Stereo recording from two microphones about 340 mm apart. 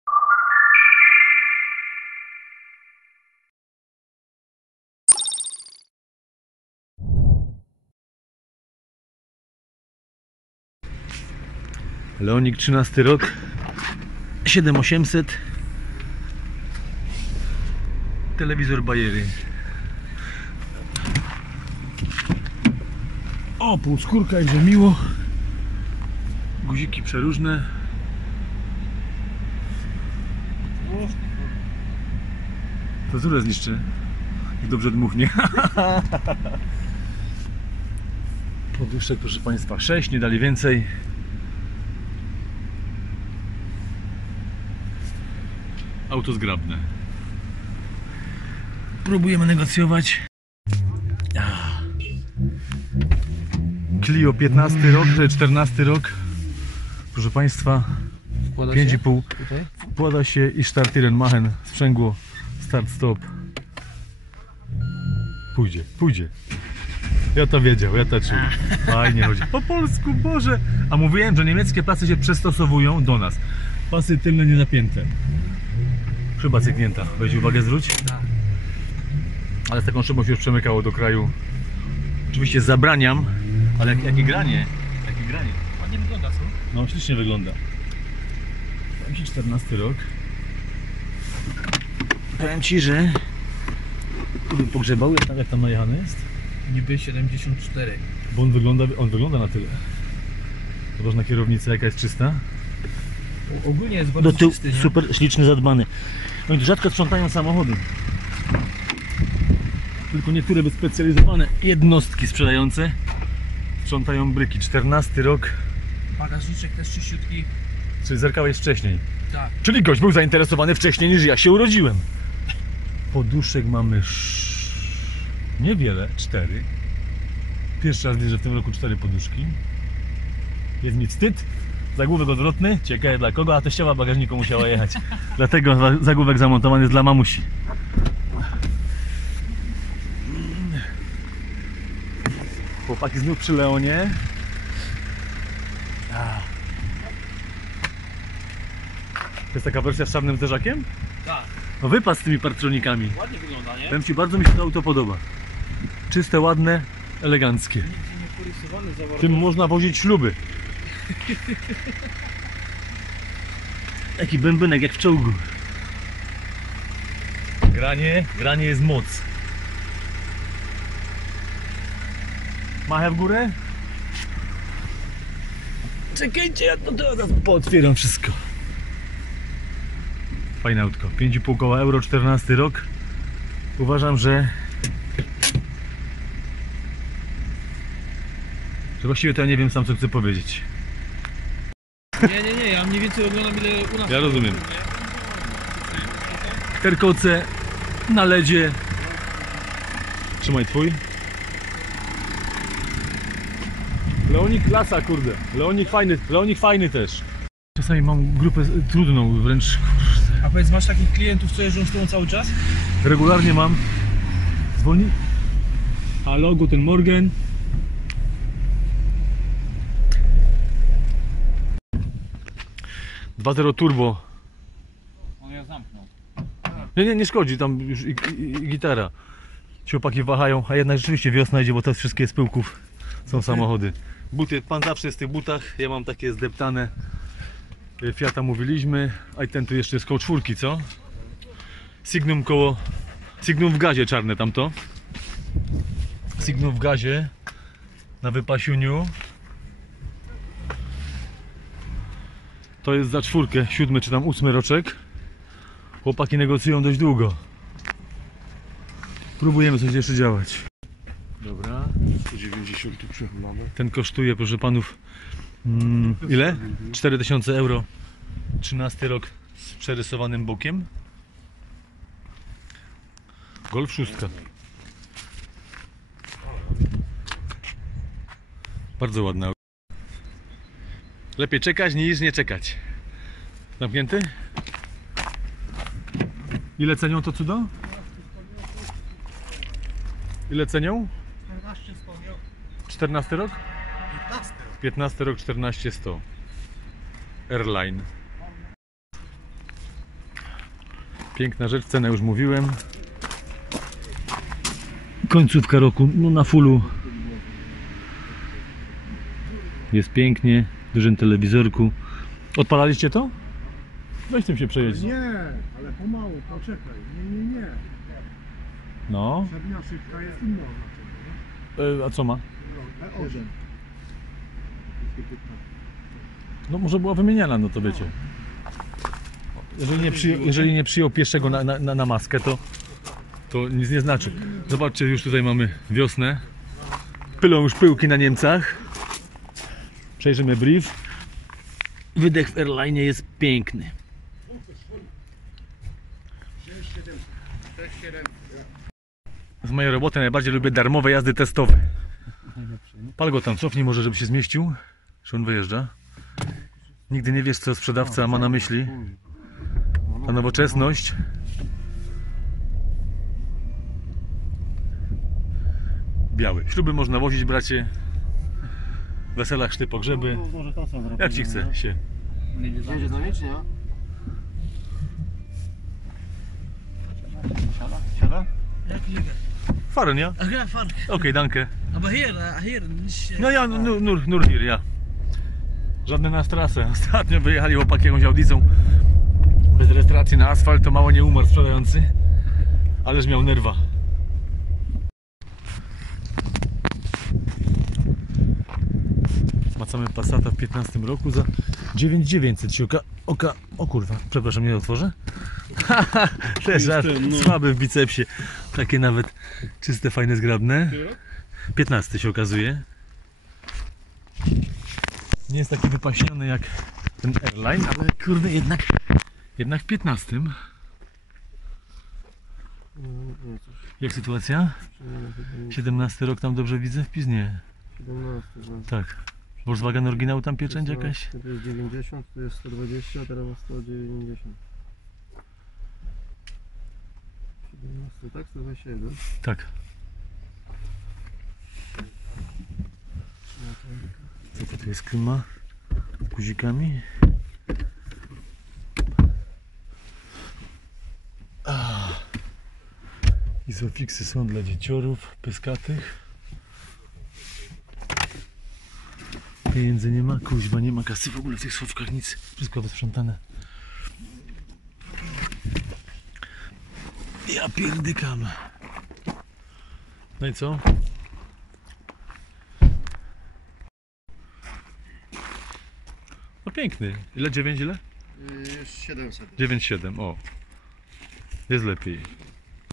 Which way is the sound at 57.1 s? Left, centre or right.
Centre.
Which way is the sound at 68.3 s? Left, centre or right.
Left.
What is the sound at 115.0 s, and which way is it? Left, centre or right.
Speech, centre.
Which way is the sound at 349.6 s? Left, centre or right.
Centre.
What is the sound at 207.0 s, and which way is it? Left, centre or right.
Speech, centre.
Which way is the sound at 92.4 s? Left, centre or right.
Centre.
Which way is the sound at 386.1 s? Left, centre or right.
Centre.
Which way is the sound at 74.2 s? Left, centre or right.
Centre.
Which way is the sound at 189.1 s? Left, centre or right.
Centre.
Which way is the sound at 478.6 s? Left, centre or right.
Left.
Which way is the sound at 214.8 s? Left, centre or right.
Centre.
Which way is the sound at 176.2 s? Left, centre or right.
Left.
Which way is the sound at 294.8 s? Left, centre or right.
Centre.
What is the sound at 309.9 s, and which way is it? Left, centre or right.
Speech, centre.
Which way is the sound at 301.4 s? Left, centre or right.
Centre.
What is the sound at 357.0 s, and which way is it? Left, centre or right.
A man's voice, centre.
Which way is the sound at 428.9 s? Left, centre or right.
Centre.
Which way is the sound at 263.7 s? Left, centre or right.
Centre.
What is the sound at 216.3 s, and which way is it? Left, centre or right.
Speech, centre.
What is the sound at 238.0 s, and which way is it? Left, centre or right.
Speech, centre.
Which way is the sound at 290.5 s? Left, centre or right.
Centre.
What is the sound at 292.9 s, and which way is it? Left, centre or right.
Speech, centre.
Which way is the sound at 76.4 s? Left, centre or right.
Centre.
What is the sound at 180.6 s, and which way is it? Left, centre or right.
Speech, centre.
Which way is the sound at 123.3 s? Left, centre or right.
Centre.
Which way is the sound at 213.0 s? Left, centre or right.
Centre.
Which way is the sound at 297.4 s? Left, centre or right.
Centre.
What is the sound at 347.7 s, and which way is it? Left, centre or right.
Speech, left.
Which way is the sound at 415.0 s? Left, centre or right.
Right.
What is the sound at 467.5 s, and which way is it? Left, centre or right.
Speech, centre.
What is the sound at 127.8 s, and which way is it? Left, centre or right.
Speech, centre.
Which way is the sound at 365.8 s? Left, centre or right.
Centre.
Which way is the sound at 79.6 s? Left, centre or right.
Centre.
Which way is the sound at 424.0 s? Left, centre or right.
Centre.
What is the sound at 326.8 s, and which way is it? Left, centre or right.
Speech, centre.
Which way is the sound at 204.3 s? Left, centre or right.
Centre.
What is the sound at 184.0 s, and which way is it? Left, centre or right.
Speech, centre.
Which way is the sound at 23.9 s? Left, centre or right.
Centre.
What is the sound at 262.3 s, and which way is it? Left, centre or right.
Speech, left.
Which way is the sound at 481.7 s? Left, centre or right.
Centre.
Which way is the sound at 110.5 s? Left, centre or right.
Centre.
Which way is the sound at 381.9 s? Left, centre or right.
Right.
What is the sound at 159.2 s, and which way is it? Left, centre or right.
Speech, centre.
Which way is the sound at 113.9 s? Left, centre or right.
Centre.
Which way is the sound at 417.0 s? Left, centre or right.
Left.